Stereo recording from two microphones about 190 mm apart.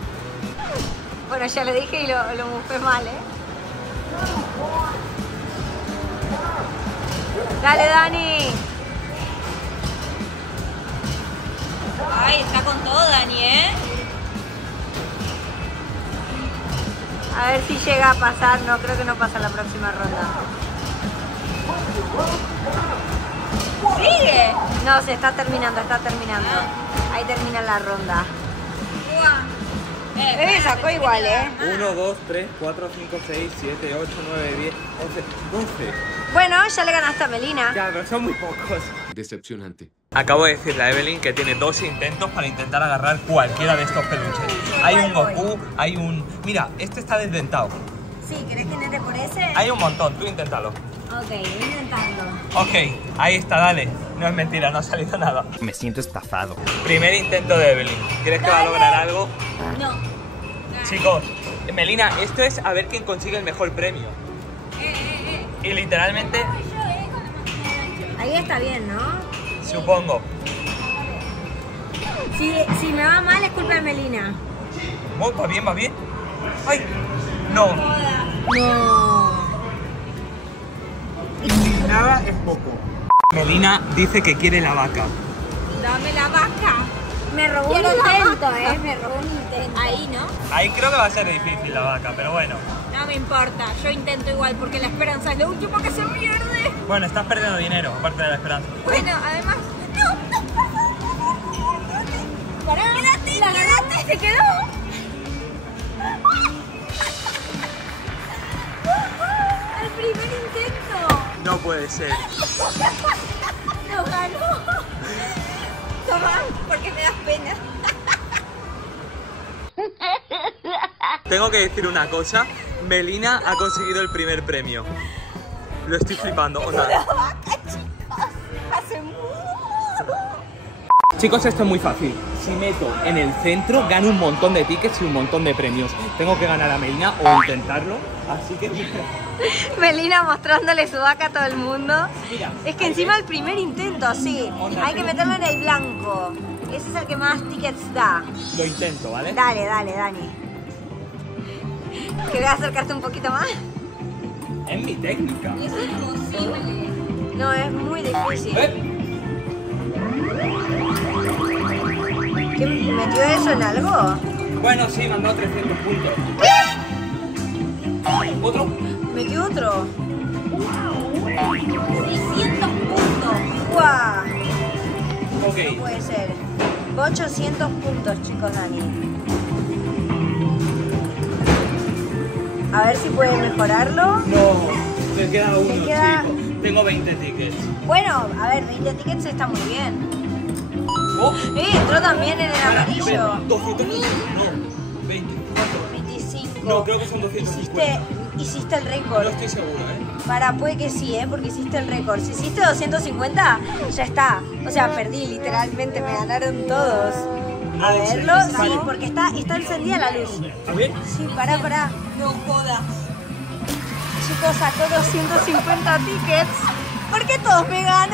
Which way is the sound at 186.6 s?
65° right (ahead or behind).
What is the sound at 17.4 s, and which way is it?
A woman's voice, 5° right (ahead or behind).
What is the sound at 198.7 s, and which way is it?
A woman's voice, centre (ahead or behind).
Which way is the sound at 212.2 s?
35° right (ahead or behind).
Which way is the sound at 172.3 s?
10° right (ahead or behind).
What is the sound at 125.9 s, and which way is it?
A man's voice, 15° right (ahead or behind).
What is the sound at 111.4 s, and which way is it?
Music, 20° right (ahead or behind).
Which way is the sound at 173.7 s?
Centre (ahead or behind).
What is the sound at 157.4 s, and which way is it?
Speech, centre (ahead or behind).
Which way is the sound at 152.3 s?
Centre (ahead or behind).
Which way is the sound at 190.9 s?
Centre (ahead or behind).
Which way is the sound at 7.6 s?
5° right (ahead or behind).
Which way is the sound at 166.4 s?
Centre (ahead or behind).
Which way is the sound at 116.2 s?
40° right (ahead or behind).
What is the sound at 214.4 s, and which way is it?
A woman's voice, centre (ahead or behind).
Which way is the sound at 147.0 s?
5° right (ahead or behind).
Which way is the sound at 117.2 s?
65° right (ahead or behind).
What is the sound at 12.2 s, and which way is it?
Speech, 35° left (ahead or behind).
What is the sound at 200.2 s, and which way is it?
A woman's voice, centre (ahead or behind).